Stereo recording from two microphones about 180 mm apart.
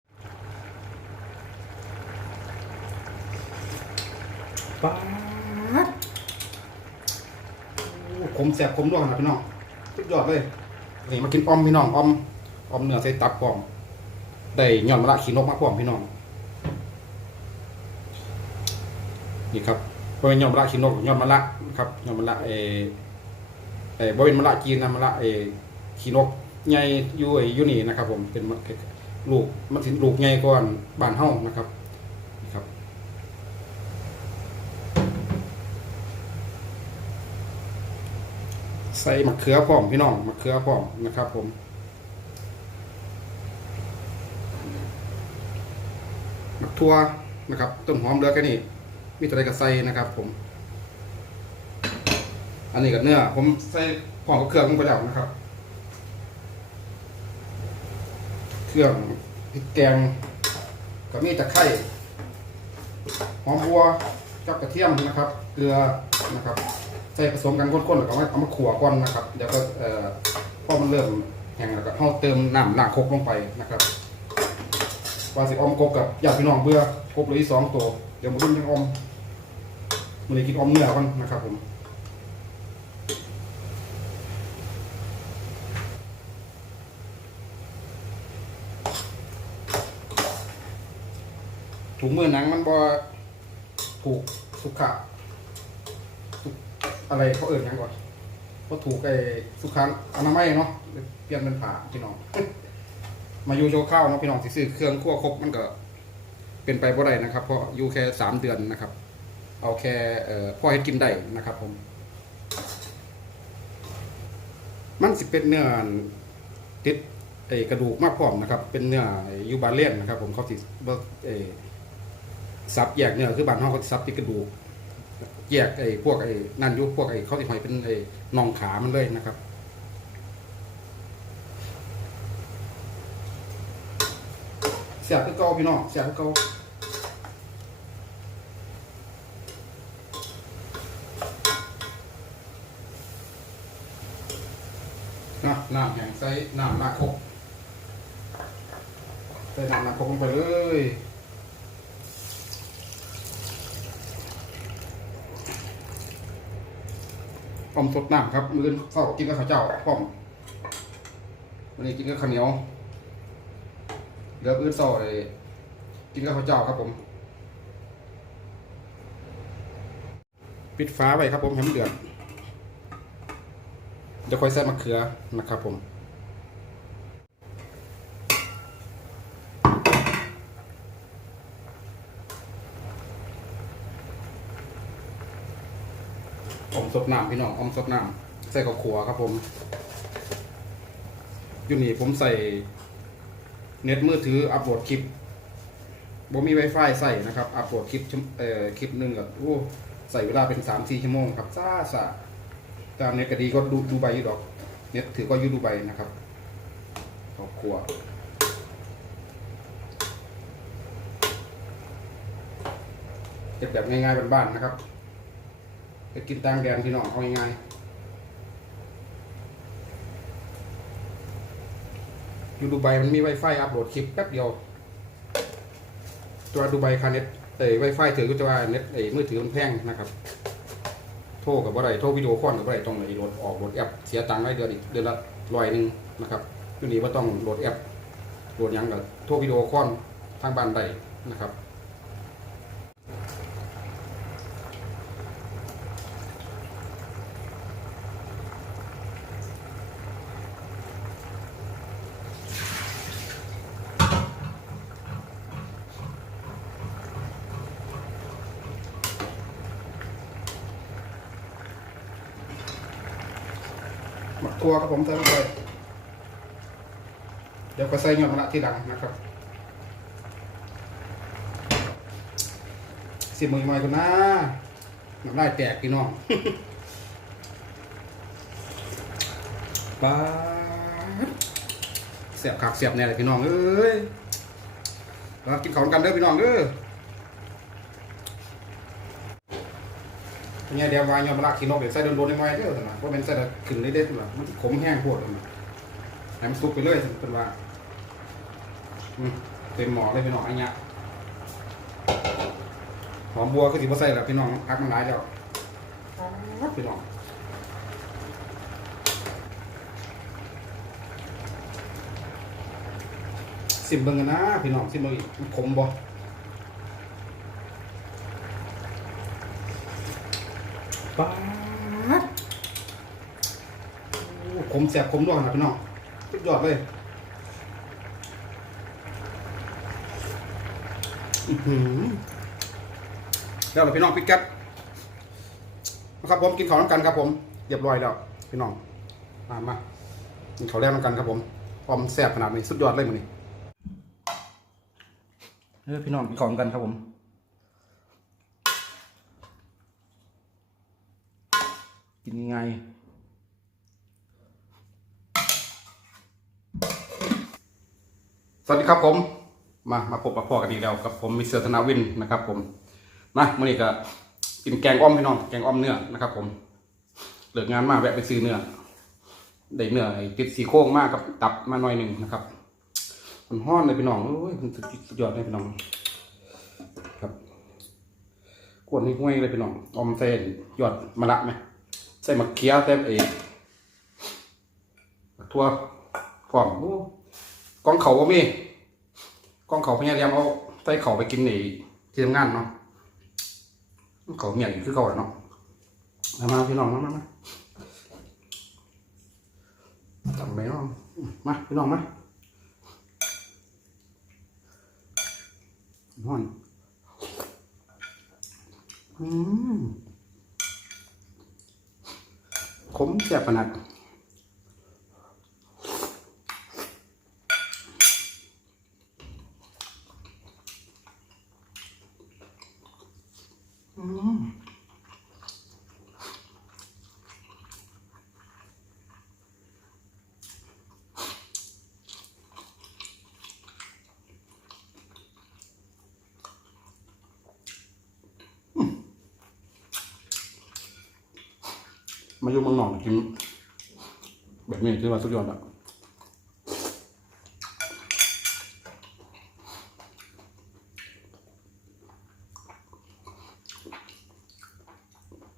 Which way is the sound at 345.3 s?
5° right (ahead or behind).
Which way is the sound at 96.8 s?
5° left (ahead or behind).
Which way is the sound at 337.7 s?
15° left (ahead or behind).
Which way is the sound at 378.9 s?
5° left (ahead or behind).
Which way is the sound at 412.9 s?
10° left (ahead or behind).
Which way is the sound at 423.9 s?
5° left (ahead or behind).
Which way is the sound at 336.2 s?
40° left (ahead or behind).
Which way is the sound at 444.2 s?
10° left (ahead or behind).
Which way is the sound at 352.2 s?
10° right (ahead or behind).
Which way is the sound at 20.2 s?
40° left (ahead or behind).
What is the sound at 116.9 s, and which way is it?
A man's voice, 50° left (ahead or behind).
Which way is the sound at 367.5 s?
Centre (ahead or behind).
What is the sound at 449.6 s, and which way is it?
Dog, 5° left (ahead or behind).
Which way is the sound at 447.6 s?
5° left (ahead or behind).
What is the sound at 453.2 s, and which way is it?
Bathtub, 10° left (ahead or behind).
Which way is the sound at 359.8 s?
Centre (ahead or behind).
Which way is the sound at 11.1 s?
25° left (ahead or behind).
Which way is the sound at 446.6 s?
5° left (ahead or behind).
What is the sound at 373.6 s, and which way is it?
Speech, 5° left (ahead or behind).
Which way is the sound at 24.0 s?
40° left (ahead or behind).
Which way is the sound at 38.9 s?
45° left (ahead or behind).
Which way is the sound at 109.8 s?
55° left (ahead or behind).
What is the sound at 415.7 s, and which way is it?
Snort, 5° left (ahead or behind).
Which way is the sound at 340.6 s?
20° left (ahead or behind).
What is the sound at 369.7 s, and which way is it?
Speech, 10° left (ahead or behind).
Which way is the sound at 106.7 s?
65° left (ahead or behind).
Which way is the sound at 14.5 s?
35° left (ahead or behind).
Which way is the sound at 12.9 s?
40° left (ahead or behind).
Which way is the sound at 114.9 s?
55° left (ahead or behind).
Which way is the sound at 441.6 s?
5° left (ahead or behind).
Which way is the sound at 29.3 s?
40° left (ahead or behind).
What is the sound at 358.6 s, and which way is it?
Speech, centre (ahead or behind).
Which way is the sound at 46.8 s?
65° left (ahead or behind).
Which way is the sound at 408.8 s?
10° left (ahead or behind).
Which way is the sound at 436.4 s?
5° left (ahead or behind).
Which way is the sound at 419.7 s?
5° left (ahead or behind).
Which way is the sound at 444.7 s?
5° left (ahead or behind).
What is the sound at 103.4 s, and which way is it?
Speech, 45° left (ahead or behind).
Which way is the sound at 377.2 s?
5° left (ahead or behind).